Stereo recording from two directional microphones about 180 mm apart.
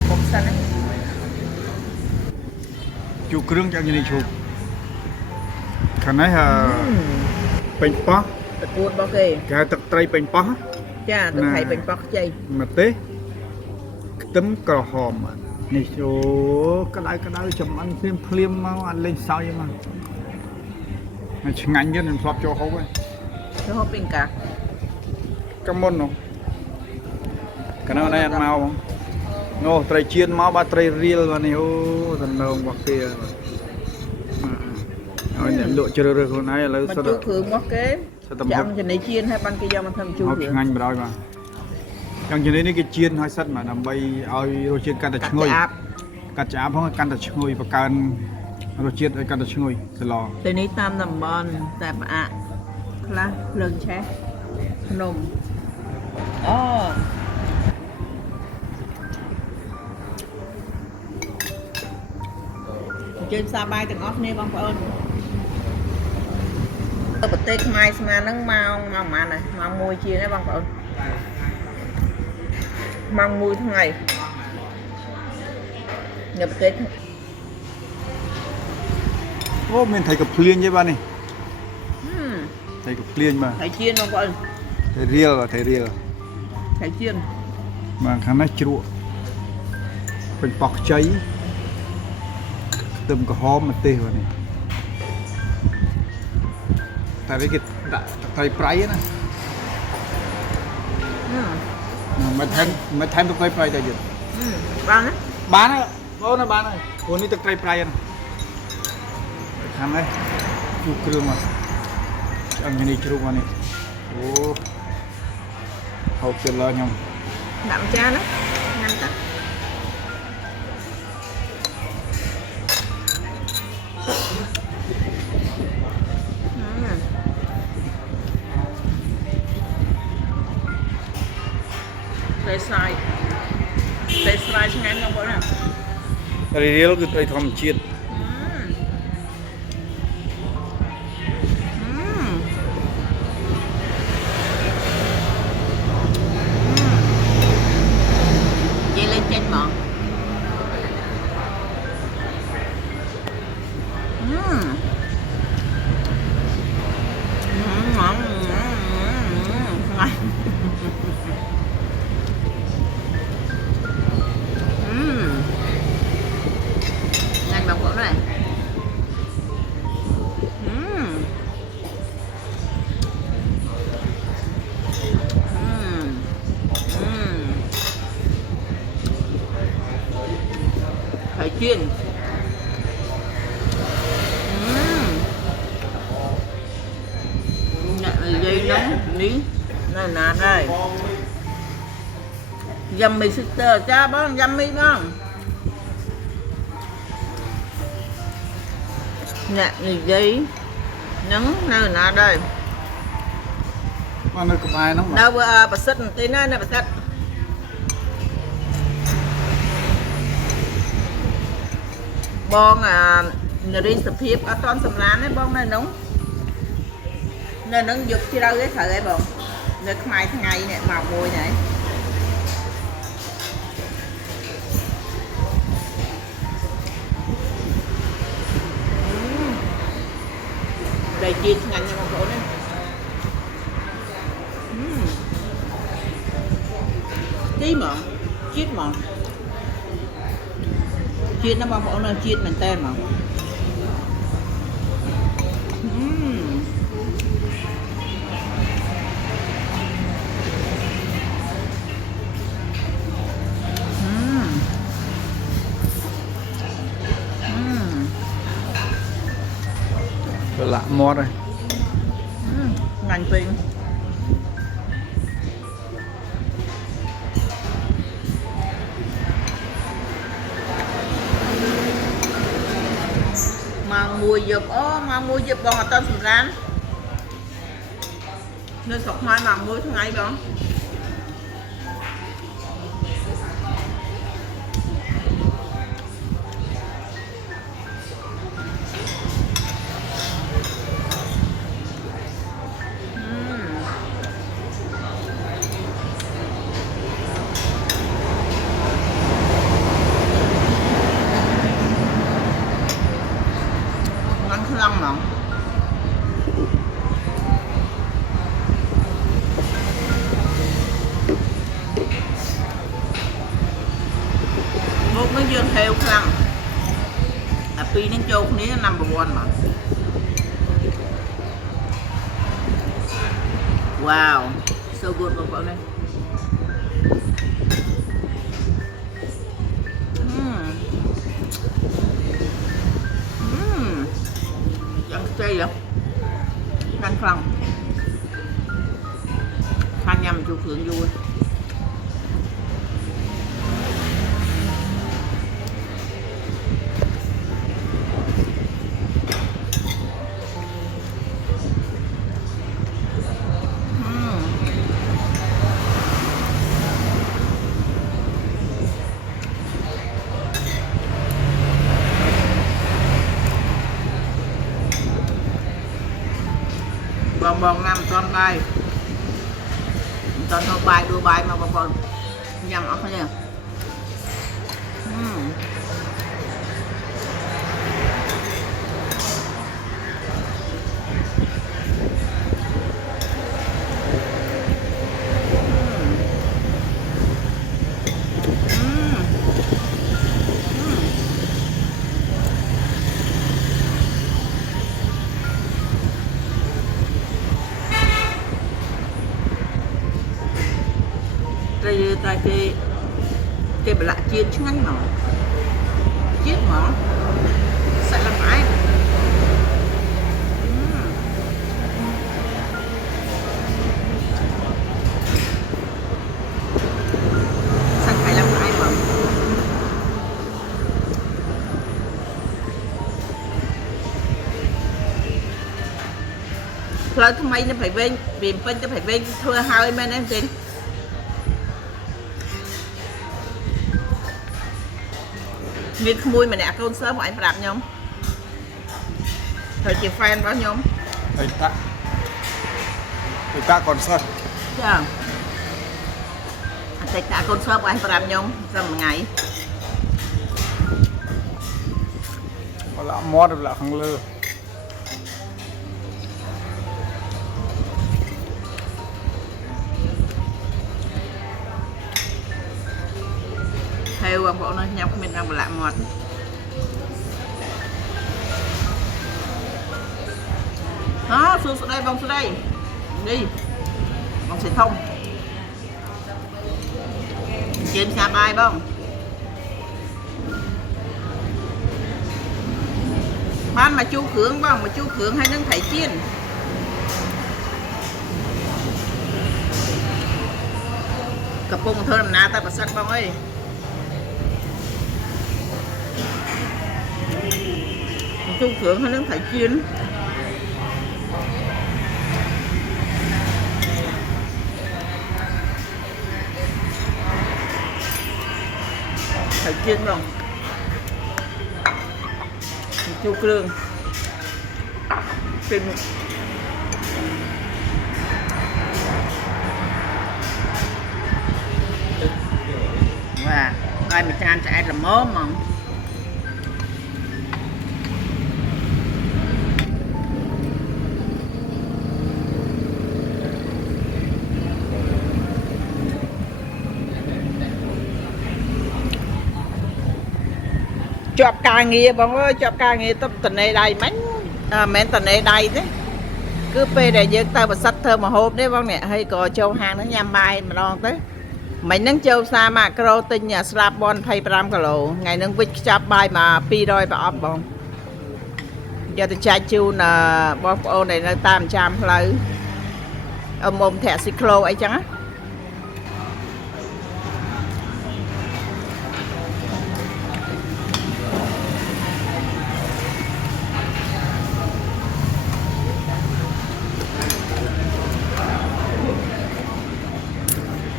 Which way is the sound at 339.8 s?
Centre (ahead or behind).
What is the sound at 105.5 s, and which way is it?
Speech, 10° left (ahead or behind).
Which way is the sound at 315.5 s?
Centre (ahead or behind).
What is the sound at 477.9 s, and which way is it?
A man's voice, centre (ahead or behind).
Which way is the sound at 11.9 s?
15° right (ahead or behind).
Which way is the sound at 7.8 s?
Centre (ahead or behind).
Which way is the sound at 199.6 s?
15° left (ahead or behind).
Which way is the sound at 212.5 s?
5° left (ahead or behind).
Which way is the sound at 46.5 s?
Centre (ahead or behind).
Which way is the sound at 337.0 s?
Centre (ahead or behind).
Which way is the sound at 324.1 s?
Centre (ahead or behind).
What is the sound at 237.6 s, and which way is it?
A man's voice, centre (ahead or behind).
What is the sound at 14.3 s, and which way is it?
Speech, centre (ahead or behind).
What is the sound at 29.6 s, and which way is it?
Speech, 10° left (ahead or behind).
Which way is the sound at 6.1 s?
Centre (ahead or behind).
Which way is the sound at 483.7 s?
Centre (ahead or behind).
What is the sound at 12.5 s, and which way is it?
Speech, centre (ahead or behind).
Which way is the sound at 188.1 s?
Centre (ahead or behind).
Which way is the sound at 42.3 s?
5° left (ahead or behind).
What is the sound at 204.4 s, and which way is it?
Speech, 20° right (ahead or behind).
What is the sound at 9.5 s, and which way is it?
Speech, centre (ahead or behind).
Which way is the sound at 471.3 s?
Centre (ahead or behind).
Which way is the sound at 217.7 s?
Centre (ahead or behind).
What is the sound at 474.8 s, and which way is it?
A man's voice, centre (ahead or behind).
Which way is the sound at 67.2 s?
15° right (ahead or behind).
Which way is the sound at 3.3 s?
Centre (ahead or behind).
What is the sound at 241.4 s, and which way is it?
Speech, centre (ahead or behind).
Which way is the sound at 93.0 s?
15° right (ahead or behind).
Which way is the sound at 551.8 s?
Centre (ahead or behind).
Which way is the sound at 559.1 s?
Centre (ahead or behind).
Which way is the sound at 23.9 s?
5° left (ahead or behind).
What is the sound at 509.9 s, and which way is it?
Speech, 5° right (ahead or behind).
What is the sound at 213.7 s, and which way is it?
Speech, centre (ahead or behind).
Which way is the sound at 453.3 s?
10° left (ahead or behind).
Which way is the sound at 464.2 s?
Centre (ahead or behind).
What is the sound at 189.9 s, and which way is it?
Speech, 5° right (ahead or behind).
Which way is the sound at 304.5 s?
5° right (ahead or behind).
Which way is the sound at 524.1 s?
5° left (ahead or behind).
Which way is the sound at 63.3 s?
Centre (ahead or behind).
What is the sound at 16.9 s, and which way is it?
Speech, 10° right (ahead or behind).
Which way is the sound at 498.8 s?
Centre (ahead or behind).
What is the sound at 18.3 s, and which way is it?
Speech, 10° right (ahead or behind).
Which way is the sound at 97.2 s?
15° right (ahead or behind).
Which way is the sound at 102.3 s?
15° right (ahead or behind).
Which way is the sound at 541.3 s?
5° right (ahead or behind).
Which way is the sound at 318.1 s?
Centre (ahead or behind).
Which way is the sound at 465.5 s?
Centre (ahead or behind).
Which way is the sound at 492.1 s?
10° right (ahead or behind).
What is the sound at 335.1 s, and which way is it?
Music, centre (ahead or behind).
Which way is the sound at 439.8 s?
Centre (ahead or behind).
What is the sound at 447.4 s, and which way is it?
Speech, 5° right (ahead or behind).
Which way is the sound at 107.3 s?
Centre (ahead or behind).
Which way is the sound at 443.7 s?
15° left (ahead or behind).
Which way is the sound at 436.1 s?
5° right (ahead or behind).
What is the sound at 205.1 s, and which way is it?
Speech, 10° left (ahead or behind).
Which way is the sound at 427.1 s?
Centre (ahead or behind).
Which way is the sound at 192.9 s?
15° right (ahead or behind).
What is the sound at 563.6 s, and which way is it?
Speech, centre (ahead or behind).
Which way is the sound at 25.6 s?
5° left (ahead or behind).